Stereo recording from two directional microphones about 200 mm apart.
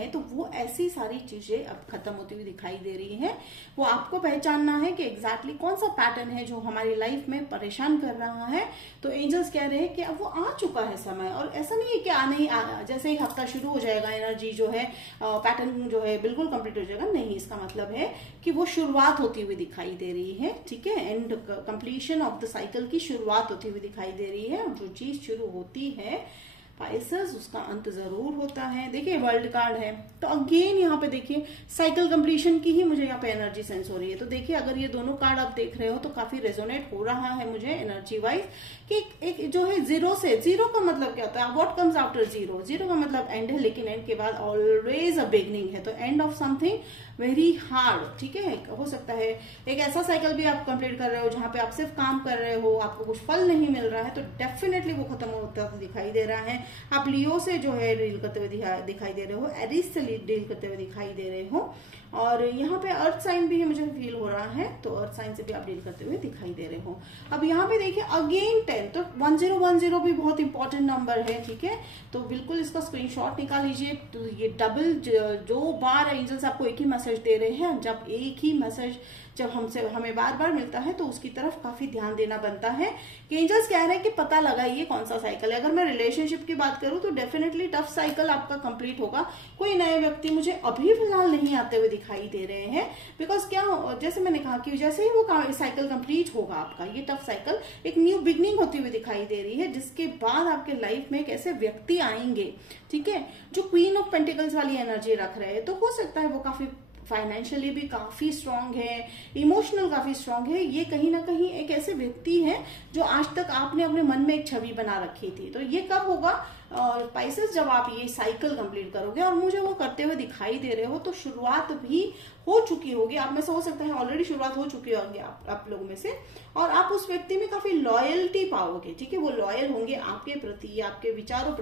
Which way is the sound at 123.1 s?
35° right (ahead or behind).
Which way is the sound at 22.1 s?
40° right (ahead or behind).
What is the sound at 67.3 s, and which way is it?
A woman's voice, 40° right (ahead or behind).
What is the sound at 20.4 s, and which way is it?
A woman's voice, 40° right (ahead or behind).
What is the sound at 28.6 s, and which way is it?
A woman's voice, 40° right (ahead or behind).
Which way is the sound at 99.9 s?
40° right (ahead or behind).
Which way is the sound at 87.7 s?
40° right (ahead or behind).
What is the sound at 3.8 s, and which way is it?
A woman's voice, 40° right (ahead or behind).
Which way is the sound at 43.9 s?
40° right (ahead or behind).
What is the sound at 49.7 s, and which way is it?
A woman's voice, 40° right (ahead or behind).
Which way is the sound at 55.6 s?
40° right (ahead or behind).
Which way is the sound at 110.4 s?
40° right (ahead or behind).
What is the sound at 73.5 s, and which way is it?
A woman's voice, 40° right (ahead or behind).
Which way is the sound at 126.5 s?
40° right (ahead or behind).